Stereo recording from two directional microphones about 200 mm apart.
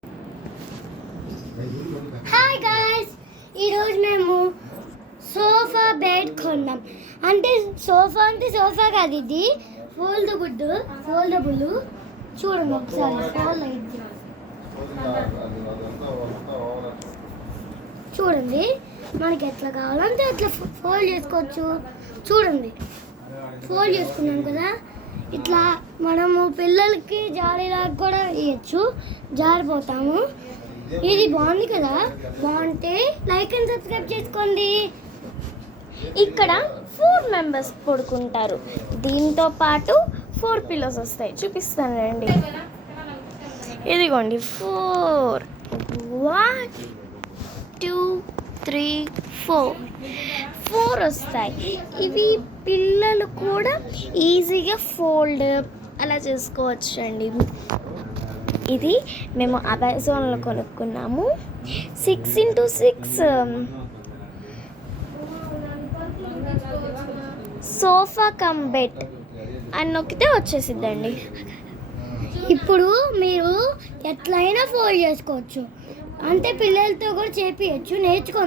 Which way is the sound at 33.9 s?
35° right (ahead or behind).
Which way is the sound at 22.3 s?
50° right (ahead or behind).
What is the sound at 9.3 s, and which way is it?
A woman's voice, 45° right (ahead or behind).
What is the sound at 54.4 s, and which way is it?
A child's voice, 10° left (ahead or behind).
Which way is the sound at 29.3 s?
20° right (ahead or behind).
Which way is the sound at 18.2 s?
45° right (ahead or behind).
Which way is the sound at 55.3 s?
25° left (ahead or behind).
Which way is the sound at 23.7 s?
45° right (ahead or behind).